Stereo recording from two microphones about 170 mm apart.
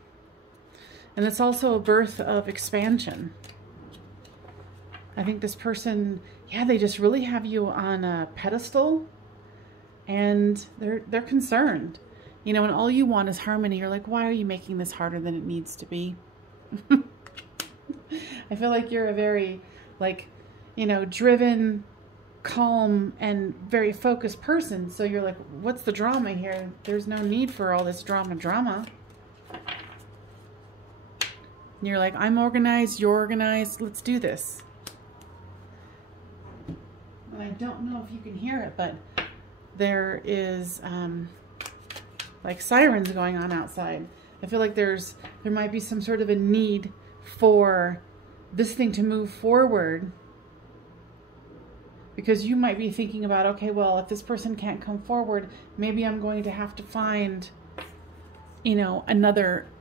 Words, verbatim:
And it's also a birth of expansion. I think this person, yeah, they just really have you on a pedestal, and they're they're concerned. You know, and all you want is harmony. You're like, why are you making this harder than it needs to be? I feel like you're a very, like, you know, driven, calm, and very focused person. So you're like, what's the drama here? There's no need for all this drama, drama. And you're like, I'm organized, you're organized, let's do this. And I don't know if you can hear it, but there is um, like sirens going on outside. I feel like there's there might be some sort of a need for this thing to move forward, because you might be thinking about, okay, well, if this person can't come forward, maybe I'm going to have to find, you know, another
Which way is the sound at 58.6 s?
75° right (ahead or behind).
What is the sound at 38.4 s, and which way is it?
A woman's voice, 65° right (ahead or behind).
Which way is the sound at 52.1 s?
75° right (ahead or behind).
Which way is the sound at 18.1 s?
70° right (ahead or behind).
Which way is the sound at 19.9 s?
75° right (ahead or behind).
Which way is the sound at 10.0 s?
75° right (ahead or behind).